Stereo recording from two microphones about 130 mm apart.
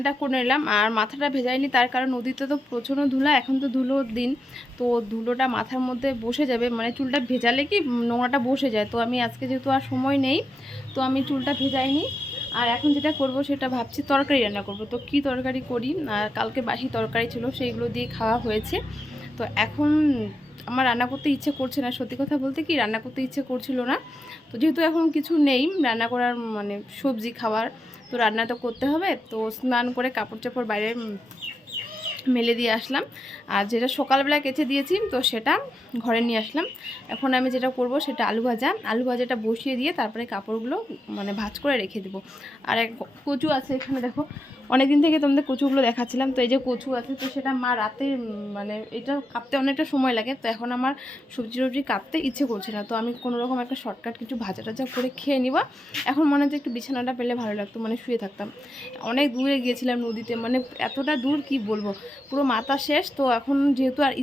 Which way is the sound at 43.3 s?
15° right (ahead or behind).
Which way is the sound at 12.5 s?
5° right (ahead or behind).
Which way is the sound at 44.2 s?
20° left (ahead or behind).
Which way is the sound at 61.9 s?
15° left (ahead or behind).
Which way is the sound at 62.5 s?
Centre (ahead or behind).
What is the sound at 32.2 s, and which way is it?
A woman's voice, 5° right (ahead or behind).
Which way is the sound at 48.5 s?
5° right (ahead or behind).